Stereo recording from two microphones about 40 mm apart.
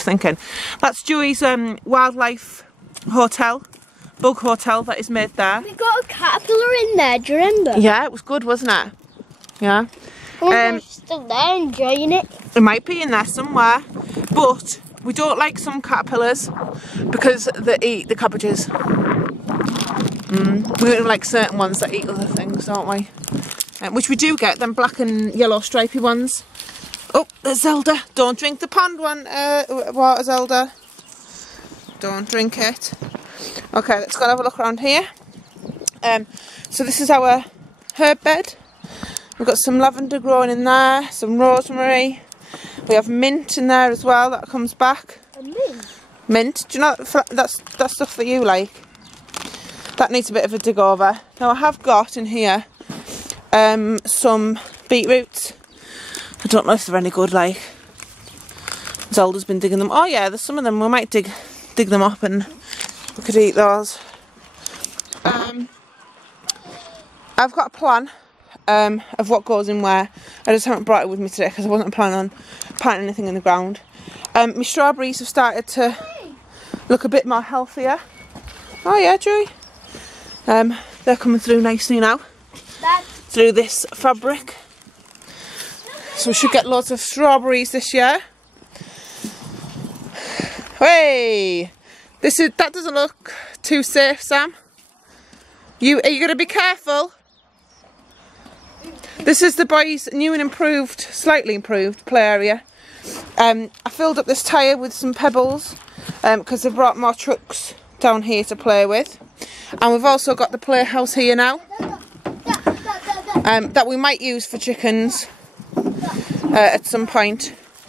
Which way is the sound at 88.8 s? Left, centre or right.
Centre.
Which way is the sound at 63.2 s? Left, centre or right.
Centre.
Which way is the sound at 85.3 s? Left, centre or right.
Centre.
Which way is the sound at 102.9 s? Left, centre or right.
Centre.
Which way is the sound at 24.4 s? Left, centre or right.
Centre.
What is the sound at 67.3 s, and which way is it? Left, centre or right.
Speech, centre.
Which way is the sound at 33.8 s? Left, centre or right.
Left.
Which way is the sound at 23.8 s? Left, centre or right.
Centre.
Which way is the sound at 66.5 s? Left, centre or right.
Left.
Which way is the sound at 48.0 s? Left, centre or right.
Centre.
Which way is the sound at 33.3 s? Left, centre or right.
Left.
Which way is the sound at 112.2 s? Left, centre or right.
Centre.